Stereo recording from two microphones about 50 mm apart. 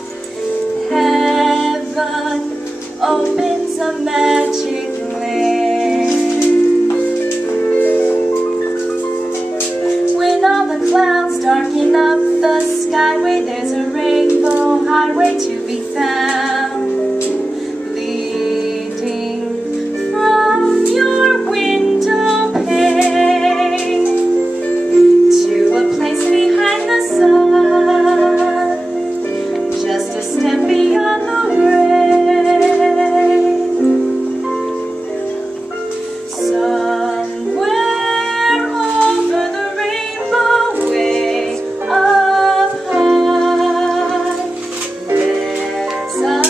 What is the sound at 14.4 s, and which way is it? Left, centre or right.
Music, right.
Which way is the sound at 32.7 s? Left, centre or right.
Centre.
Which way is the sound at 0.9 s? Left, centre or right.
Centre.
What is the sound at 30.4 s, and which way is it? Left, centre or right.
Music, centre.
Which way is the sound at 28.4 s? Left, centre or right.
Centre.